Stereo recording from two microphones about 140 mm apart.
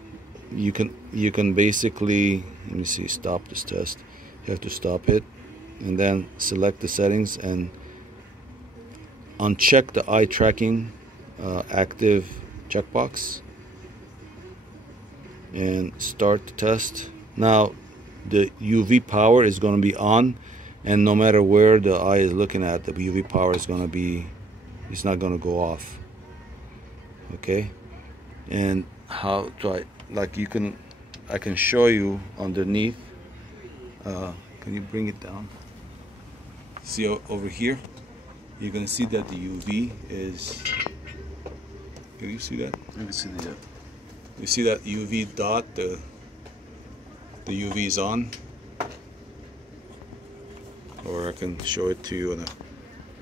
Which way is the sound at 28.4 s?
60° right (ahead or behind).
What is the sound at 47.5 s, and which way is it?
Speech, 80° right.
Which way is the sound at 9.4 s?
85° right.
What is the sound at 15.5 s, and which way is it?
Speech, 70° right (ahead or behind).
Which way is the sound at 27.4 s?
75° right (ahead or behind).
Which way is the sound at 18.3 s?
70° right (ahead or behind).